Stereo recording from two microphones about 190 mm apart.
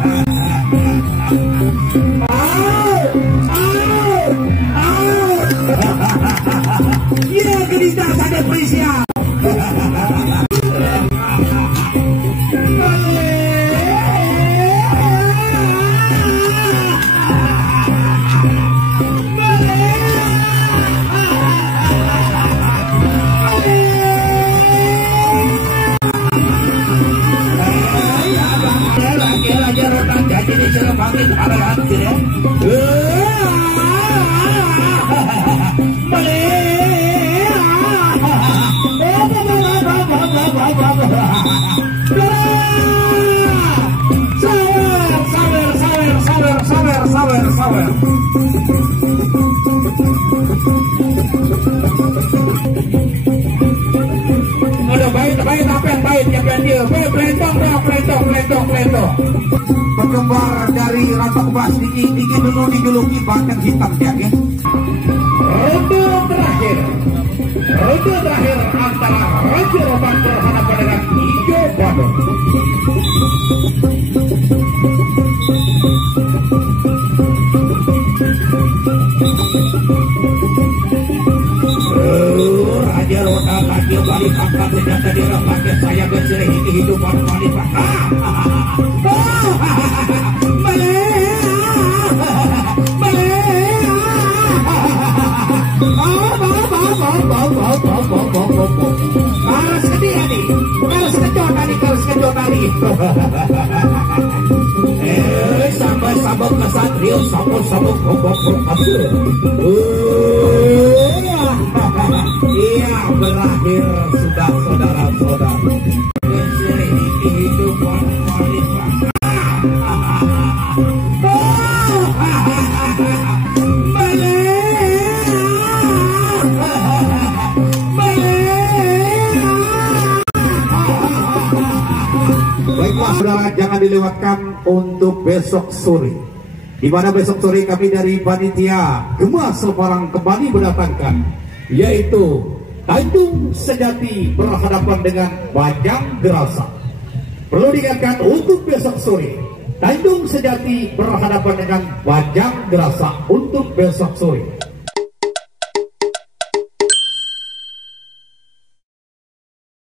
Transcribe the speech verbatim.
Ia grita pada polisian. Jadi jangan panggil pada hati ya. Sabar, sabar, sabar, sabar, sabar, sabar. Ada baik, baik apa yang baik yang dia. Baik pelentong, pelentong, pelentong, pelentong. Penggemar dari Rantok Bas tinggi tinggi dulu dijuluki Banteng Hitam yakin. Ronde terakhir, ronde terakhir antara Raja Roban berhadapan dengan Hijau Badung. Raja Roban lagi balik angkat senjata di rampaknya saya berserah ini hidup balik pak. Harus sedia nih, harus kejot tadi, harus kejot tadi. Eh, sampai sabuk kesatrio, sabuk sabuk bobok kasur. Iya, berakhir sudah saudara-saudara. Sering kehidupan manusia. Baiklah saudara, jangan dilewatkan untuk besok sore, di mana besok sore kami dari panitia Gemas Leparang kembali mendatangkan yaitu Tanjung Sejati berhadapan dengan Bajang Gerasa. Perlu diingatkan untuk besok sore Tanjung Sejati berhadapan dengan Bajang Gerasa untuk besok sore.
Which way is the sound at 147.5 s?
40° right (ahead or behind).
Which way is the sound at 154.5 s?
Centre (ahead or behind).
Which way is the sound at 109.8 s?
35° right (ahead or behind).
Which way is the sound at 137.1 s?
15° right (ahead or behind).